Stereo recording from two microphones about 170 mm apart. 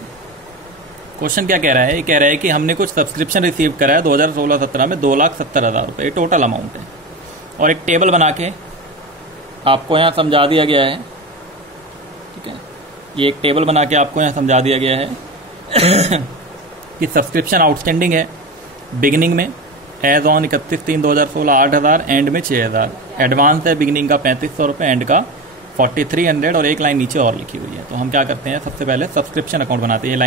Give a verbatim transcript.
Question क्या कह रहा है, ये कह रहा है कि हमने कुछ सब्सक्रिप्शन रिसीव करा है दो हज़ार सोलह सत्रह में दो लाख सत्तर हज़ार रुपये टोटल अमाउंट है, और एक टेबल बना के आपको यहाँ समझा दिया गया है। ठीक है, ये एक टेबल बना के आपको यहाँ समझा दिया गया है कि सब्सक्रिप्शन आउटस्टैंडिंग है बिगिनिंग में एज ऑन इकतीस तीन दो हज़ार सोलह आठ हज़ार, एंड में छः हज़ार, एडवांस है बिगिनिंग का पैंतीस सौ रुपये, एंड का फोर्टी थ्री हंड्रेड, और एक लाइन नीचे और लिखी हुई है। तो हम क्या करते हैं, सबसे पहले सब्सक्रिप्शन अकाउंट बनाते हैं।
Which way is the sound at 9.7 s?
30° right (ahead or behind).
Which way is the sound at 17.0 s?
60° right (ahead or behind).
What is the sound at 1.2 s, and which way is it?
Speech, 55° right (ahead or behind).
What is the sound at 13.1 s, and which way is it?
A man's voice, 30° right (ahead or behind).